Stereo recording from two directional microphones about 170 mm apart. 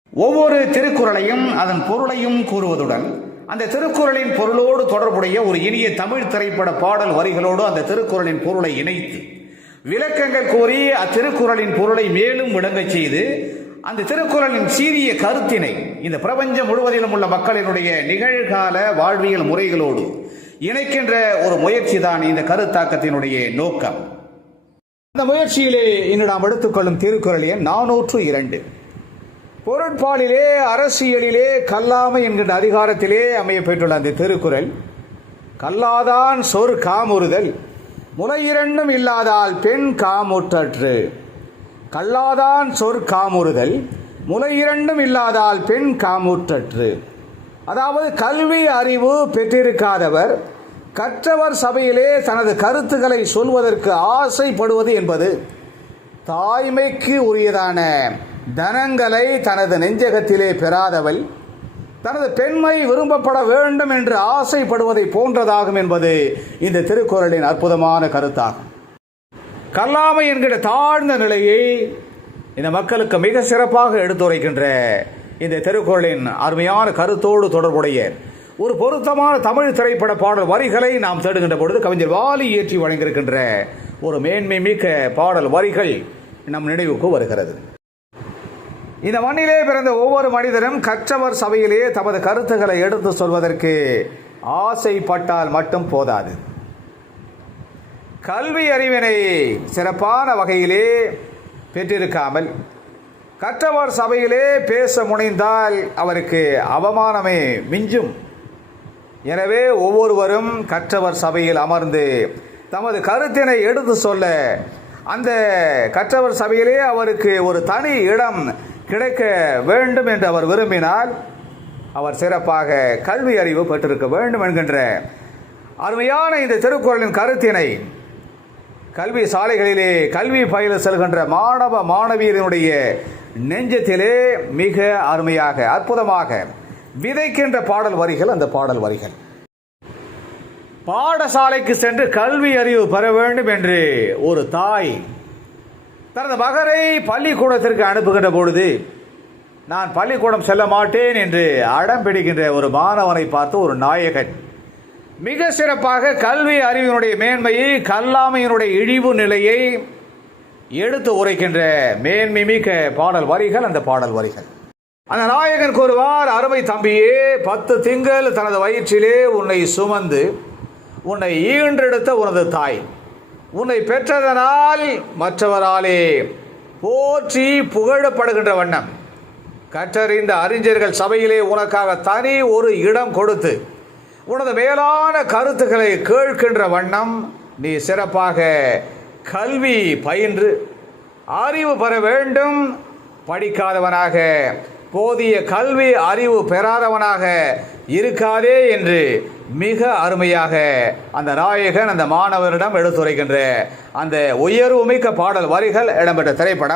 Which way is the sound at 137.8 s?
10° left (ahead or behind).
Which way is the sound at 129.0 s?
15° left (ahead or behind).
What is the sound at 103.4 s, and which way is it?
A man's voice, 15° left (ahead or behind).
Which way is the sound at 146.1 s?
10° left (ahead or behind).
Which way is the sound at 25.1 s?
20° left (ahead or behind).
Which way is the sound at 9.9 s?
15° left (ahead or behind).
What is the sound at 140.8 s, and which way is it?
A man's voice, 5° left (ahead or behind).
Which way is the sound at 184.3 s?
Centre (ahead or behind).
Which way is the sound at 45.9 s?
15° left (ahead or behind).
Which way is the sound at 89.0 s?
10° left (ahead or behind).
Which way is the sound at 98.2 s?
10° left (ahead or behind).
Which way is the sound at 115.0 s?
15° left (ahead or behind).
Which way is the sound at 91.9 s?
10° left (ahead or behind).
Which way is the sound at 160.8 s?
10° left (ahead or behind).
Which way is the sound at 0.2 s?
15° left (ahead or behind).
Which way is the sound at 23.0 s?
15° left (ahead or behind).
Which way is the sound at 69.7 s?
15° left (ahead or behind).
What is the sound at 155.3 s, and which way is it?
A man's voice, 10° left (ahead or behind).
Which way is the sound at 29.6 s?
15° left (ahead or behind).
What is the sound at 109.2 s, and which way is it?
A man's voice, 15° left (ahead or behind).